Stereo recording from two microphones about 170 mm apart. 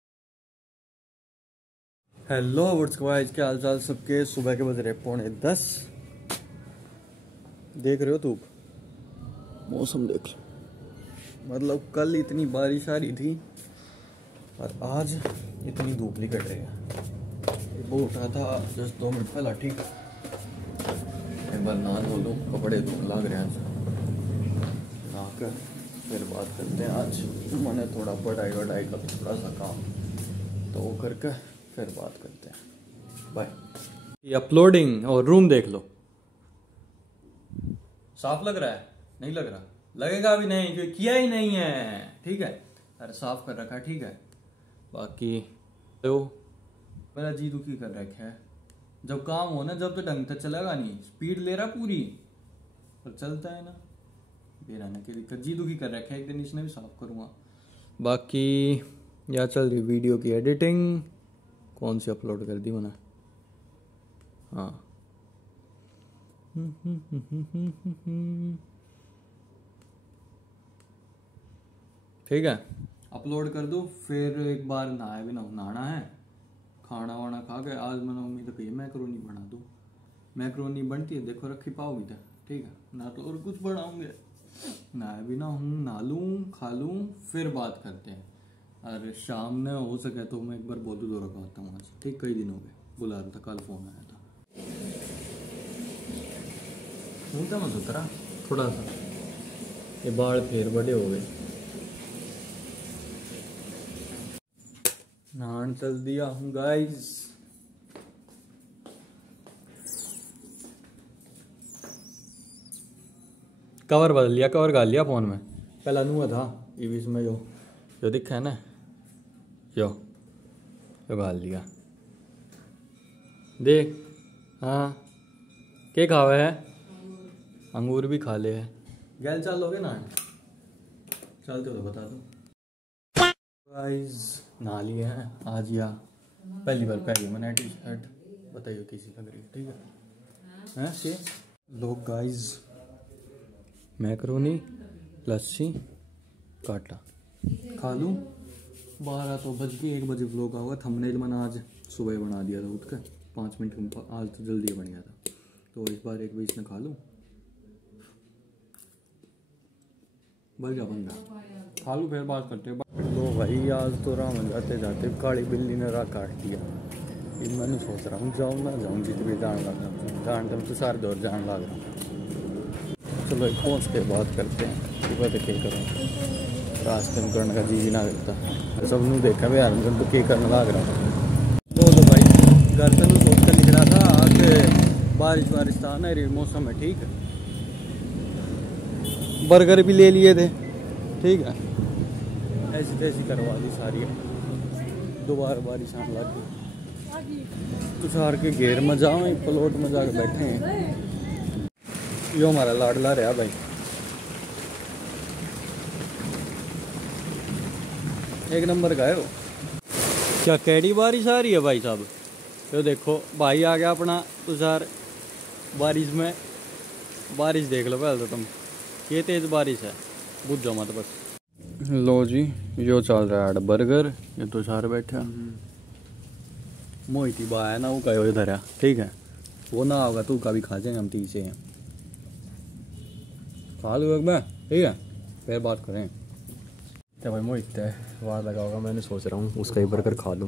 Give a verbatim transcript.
Hello what's up, क्या हाल चाल सबके। सुबह के बज रहे पौने दस। देख रहे हो धूप, मौसम देख लो। मतलब कल इतनी बारिश आ रही थी और आज इतनी धूप निकल रही है। वो उठा था जस्ट दो मिनट पहला, ठीक एक बार नहा धो लूँ, कपड़े धो लग रहे हैं। नहा कर फिर बात करते हैं। आज मैंने थोड़ा पढ़ाई वढ़ाई का थोड़ा सा काम तो वो करके फिर बात करते हैं। बाय। ये अपलोडिंग और रूम देख लो, साफ लग रहा है? नहीं लग रहा, लगेगा भी नहीं क्योंकि किया ही नहीं है। ठीक है, अरे साफ कर रखा है। ठीक है, बाकी तो मेरा जी दुखी कर रखा है। जब काम हो ना, जब तो ढंग से चलेगा नहीं, स्पीड ले रहा पूरी पर चलता है ना, बेराना की दिक्कत। जी दुखी कर रखा है, एक दिन इसने भी साफ करूँगा। बाकी यहाँ चल रही वीडियो की एडिटिंग। कौन सी अपलोड कर दी मैंने? हाँ, ठीक है, अपलोड कर दो। फिर एक बार नहाए भी ना, नहाना है, खाना वाना खा के। आज मैंने उम्मीद है कि मैक्रोनी बना दो। मैक्रोनी बनती है, देखो रखी पाओगी तो ठीक है ना, तो और कुछ बनाऊंगे। नहाए भी ना हूँ, नहा लूँ, खा लूँ, फिर बात करते हैं। अरे शाम में हो सके तो मैं एक बार बोलू दो रखा होता हूँ आज। ठीक, कई दिन हो गए, बुला रहा था, कल फोन आया था। मुझे मत उतरा थोड़ा सा, ये बाल फिर बड़े हो गए। नहान चल दिया हूँ गाइस। कवर बदल लिया, कवर गाल लिया फोन में। पहला नुआ था ये बीच में, जो जो दिखा है ना, यो यो गाल लिया। देख, हाँ क्या खावे है? अंगूर भी खा ले है। गैल चाल लोगे ना? चलते हो तो बता दो गाइस। नहा लिए हैं आज, या पहली बार पहली मैंने टी शर्ट, बताइए कैसी लग रही है? ठीक है हैं से लोग गाइस। मैक्रोनी लस्सी काटा खा लूँ। बारह तो बज गई, एक बजे व्लॉग आऊँगा। थंबनेल मैंने आज सुबह बना दिया था उठ के, पाँच मिनट आज तो जल्दी बन गया था। तो इस बार एक बजे इसमें खा लूँ, बज गया बंदा। खा लूँ फिर बात करते हैं। तो भाई आज तो राम जाते जाते काली बिल्ली ने राह काट दिया। मैं नहीं सोच रहा हूँ जाऊँ ना जाऊँ, जितने भी जान लग रहा जान तो सारे दौर जान लग रहा हूँ। चलो एक पहुँच के बात करते हैं। सुबह तो क्या करूँ, रास्ते में करने का जी भी ना करता। सब नू देखा भी यार, तो क्या करने लग रहा तो, तो भाई घर से मैं सोच कर निकला था। आज बारिश वारिश था ना, मौसम है ठीक है। बर्गर भी ले लिए थे, ठीक है, ऐसी तैसी करवा दी सारी। दोबारा बारिश आने लग गई। तुषार के घेर में जाओ, एक प्लॉट में जाकर बैठे हैं। यो हमारा लाडला रहा भाई। एक नंबर का है वो। क्या कैडी बारिश आ रही है भाई साहब? तो देखो भाई आ गया अपना तुषार बारिश में। बारिश देख लो पहले तो तुम, ये तेज बारिश है, बुझ जाओ मत बस। लो जी, यो चल रहा है बर्गर। ये तुषार बैठा, मोहिती बा है ना, वो का इधर है, ठीक है। वो ना होगा तू का भी खा जाएंगे हम तीसे हैं। खा लो एक बार, ठीक है, फिर बात करें। क्या भाई मोहित है वार लगा होगा, मैंने सोच रहा हूँ उसका ही बर्गर खा लूँ।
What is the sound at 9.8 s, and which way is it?
Speech, 30° right (ahead or behind).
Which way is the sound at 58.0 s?
Centre (ahead or behind).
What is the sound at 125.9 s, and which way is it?
A man's voice, 10° left (ahead or behind).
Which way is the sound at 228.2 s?
10° right (ahead or behind).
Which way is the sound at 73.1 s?
10° left (ahead or behind).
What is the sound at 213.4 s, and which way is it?
Speech, 10° right (ahead or behind).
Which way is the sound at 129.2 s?
15° left (ahead or behind).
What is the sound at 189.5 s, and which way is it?
A man's voice, 5° right (ahead or behind).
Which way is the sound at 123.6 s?
5° left (ahead or behind).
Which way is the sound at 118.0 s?
15° right (ahead or behind).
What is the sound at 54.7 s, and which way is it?
A man's voice, 15° left (ahead or behind).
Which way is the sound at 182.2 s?
45° left (ahead or behind).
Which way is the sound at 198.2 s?
15° left (ahead or behind).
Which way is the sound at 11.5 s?
20° left (ahead or behind).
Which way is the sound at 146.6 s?
10° right (ahead or behind).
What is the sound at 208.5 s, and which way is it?
Speech, 10° left (ahead or behind).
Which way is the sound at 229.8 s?
15° left (ahead or behind).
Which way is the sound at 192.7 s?
15° left (ahead or behind).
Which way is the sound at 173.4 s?
15° left (ahead or behind).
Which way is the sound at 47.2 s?
10° left (ahead or behind).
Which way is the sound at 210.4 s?
20° right (ahead or behind).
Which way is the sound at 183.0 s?
60° left (ahead or behind).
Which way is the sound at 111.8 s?
15° left (ahead or behind).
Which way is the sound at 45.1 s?
15° right (ahead or behind).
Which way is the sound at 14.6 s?
15° left (ahead or behind).